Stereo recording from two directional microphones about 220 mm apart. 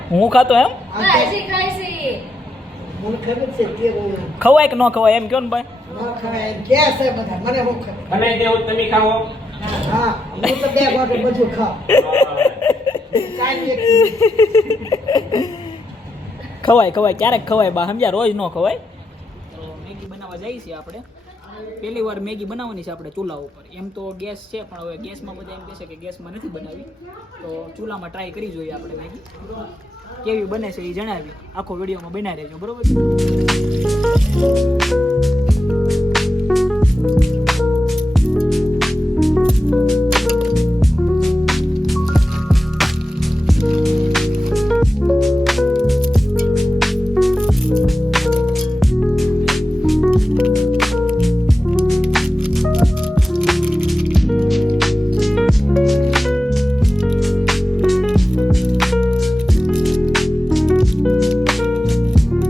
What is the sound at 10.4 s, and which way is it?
A man's voice, centre (ahead or behind).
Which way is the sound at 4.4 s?
5° right (ahead or behind).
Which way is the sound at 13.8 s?
15° left (ahead or behind).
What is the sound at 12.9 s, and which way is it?
Chuckle, 20° left (ahead or behind).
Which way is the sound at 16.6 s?
15° left (ahead or behind).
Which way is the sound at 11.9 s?
10° left (ahead or behind).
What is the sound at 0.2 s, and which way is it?
A man's voice, centre (ahead or behind).